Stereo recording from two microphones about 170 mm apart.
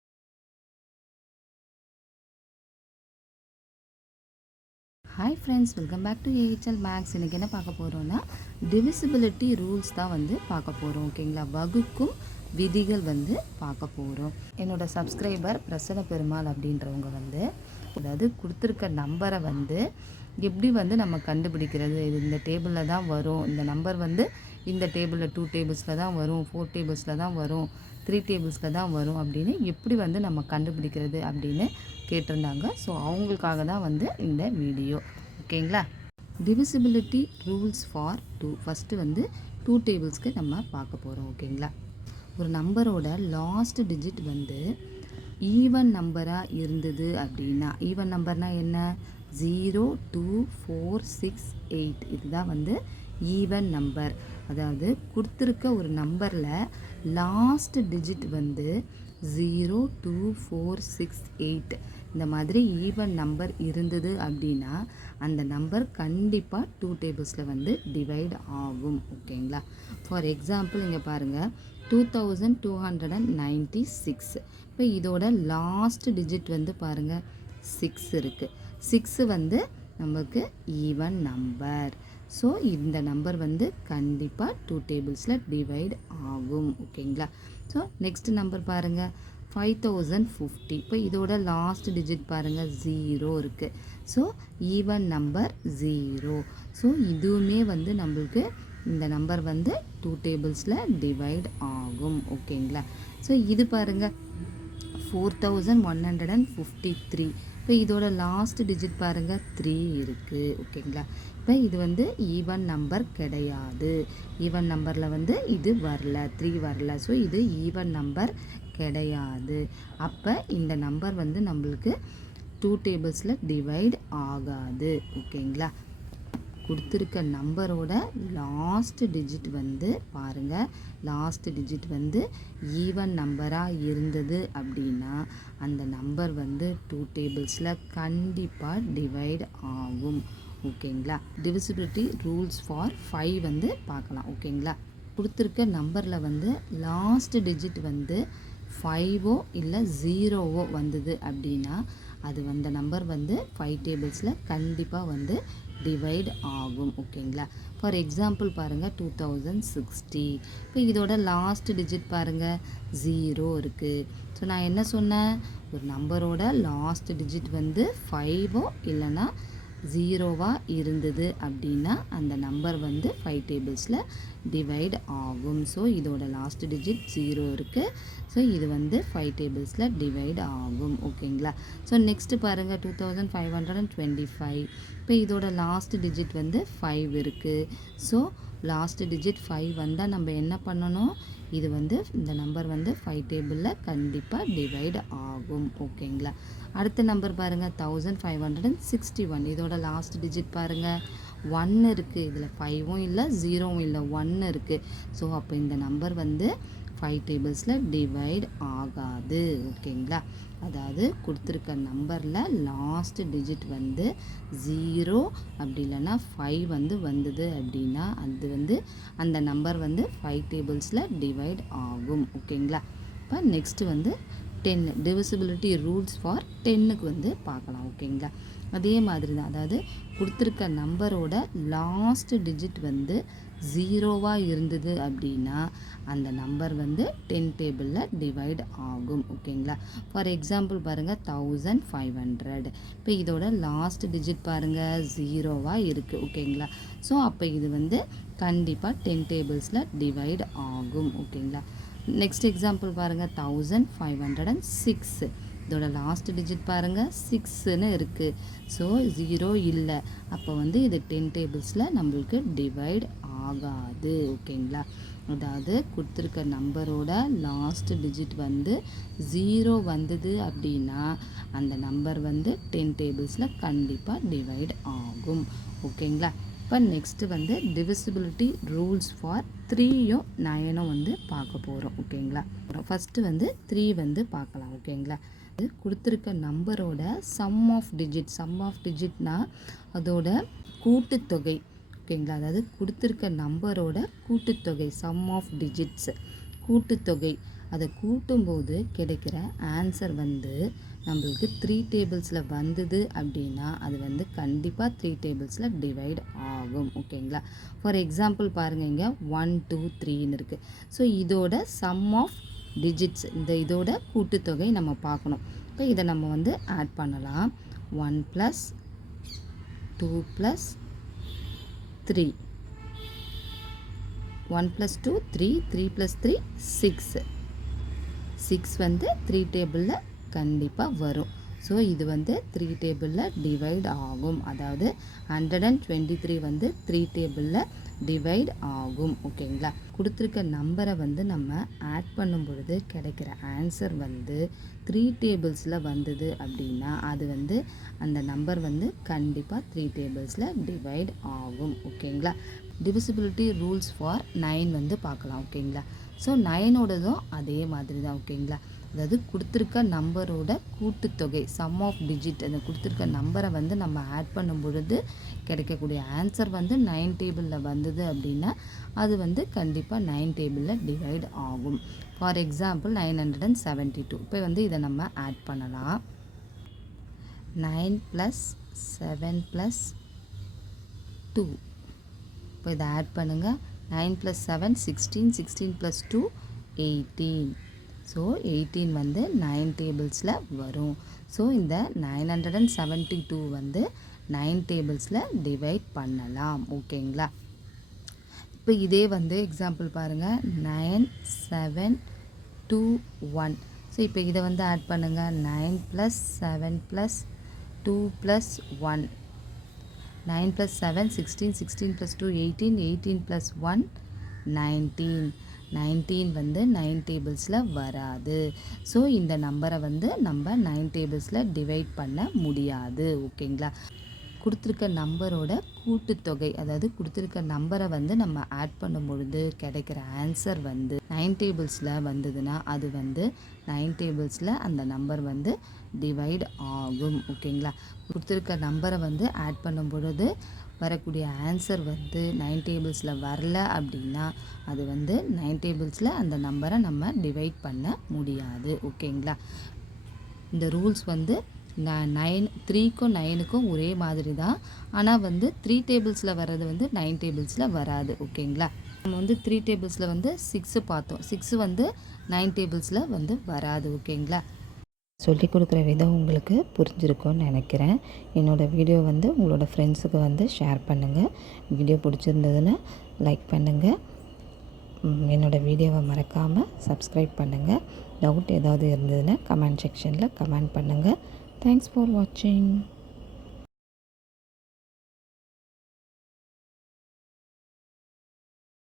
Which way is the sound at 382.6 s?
20° left (ahead or behind).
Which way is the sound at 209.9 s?
20° left (ahead or behind).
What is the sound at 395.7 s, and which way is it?
A woman's voice, 20° left (ahead or behind).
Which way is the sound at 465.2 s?
40° right (ahead or behind).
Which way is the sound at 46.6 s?
15° left (ahead or behind).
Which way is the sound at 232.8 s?
20° left (ahead or behind).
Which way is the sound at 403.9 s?
20° left (ahead or behind).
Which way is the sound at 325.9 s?
20° left (ahead or behind).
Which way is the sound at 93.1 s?
20° left (ahead or behind).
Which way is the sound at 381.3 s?
20° left (ahead or behind).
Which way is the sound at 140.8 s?
20° left (ahead or behind).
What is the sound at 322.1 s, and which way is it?
Speech, 20° left (ahead or behind).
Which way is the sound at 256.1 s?
25° left (ahead or behind).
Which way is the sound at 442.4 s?
20° left (ahead or behind).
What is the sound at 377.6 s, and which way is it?
Speech, 20° left (ahead or behind).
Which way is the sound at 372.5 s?
20° left (ahead or behind).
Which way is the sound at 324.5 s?
20° left (ahead or behind).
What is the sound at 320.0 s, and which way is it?
Speech, 20° left (ahead or behind).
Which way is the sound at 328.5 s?
20° left (ahead or behind).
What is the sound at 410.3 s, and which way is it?
A woman's voice, 20° left (ahead or behind).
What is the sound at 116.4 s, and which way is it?
Speech, 20° left (ahead or behind).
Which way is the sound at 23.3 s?
15° right (ahead or behind).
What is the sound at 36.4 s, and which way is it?
Speech, 15° left (ahead or behind).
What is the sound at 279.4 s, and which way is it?
A woman's voice, 20° left (ahead or behind).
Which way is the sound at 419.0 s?
20° left (ahead or behind).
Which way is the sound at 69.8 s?
20° left (ahead or behind).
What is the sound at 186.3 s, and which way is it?
Speech, 20° left (ahead or behind).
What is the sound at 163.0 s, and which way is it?
Speech, 20° left (ahead or behind).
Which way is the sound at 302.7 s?
20° left (ahead or behind).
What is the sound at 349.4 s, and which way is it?
Speech, 20° left (ahead or behind).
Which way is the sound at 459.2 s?
40° left (ahead or behind).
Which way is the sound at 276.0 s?
25° left (ahead or behind).